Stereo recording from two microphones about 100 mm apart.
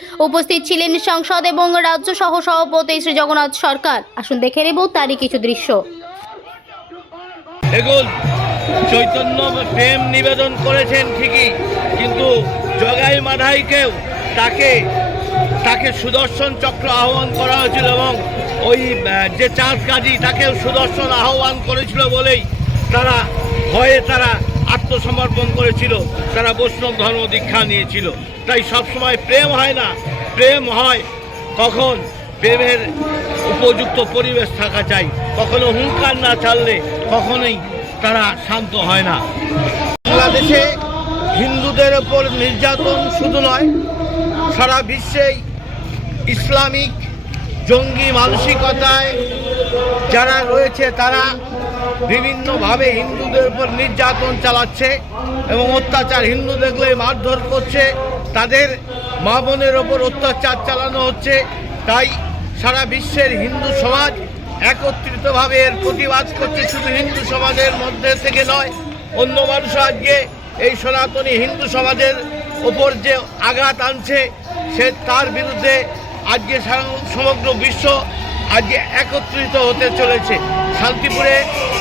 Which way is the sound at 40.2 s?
30° right (ahead or behind).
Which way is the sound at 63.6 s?
35° right (ahead or behind).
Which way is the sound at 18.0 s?
Centre (ahead or behind).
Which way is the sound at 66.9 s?
35° right (ahead or behind).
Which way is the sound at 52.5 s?
30° right (ahead or behind).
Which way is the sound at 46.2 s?
30° right (ahead or behind).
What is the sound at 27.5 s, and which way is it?
Speech, 30° right (ahead or behind).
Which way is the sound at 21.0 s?
35° right (ahead or behind).